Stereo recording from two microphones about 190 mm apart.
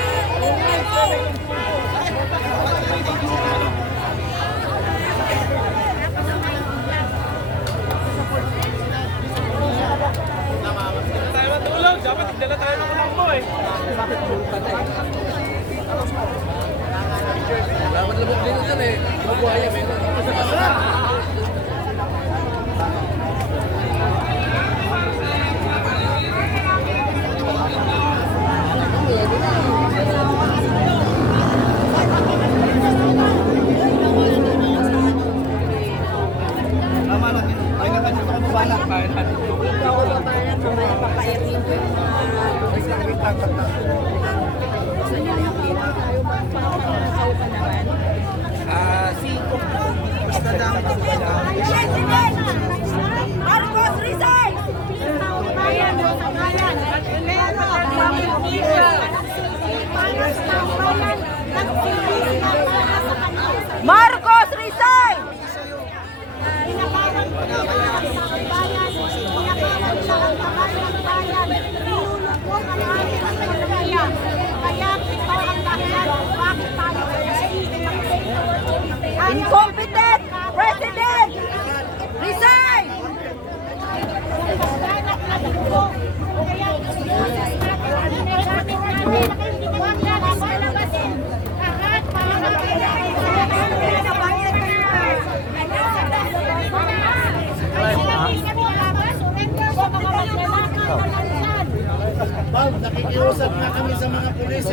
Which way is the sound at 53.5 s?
40° right (ahead or behind).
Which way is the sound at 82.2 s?
55° left (ahead or behind).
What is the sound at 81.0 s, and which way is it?
Chatter, 15° left (ahead or behind).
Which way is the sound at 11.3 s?
60° right (ahead or behind).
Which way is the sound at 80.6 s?
5° left (ahead or behind).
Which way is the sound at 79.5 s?
20° right (ahead or behind).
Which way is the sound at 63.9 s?
Centre (ahead or behind).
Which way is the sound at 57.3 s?
20° right (ahead or behind).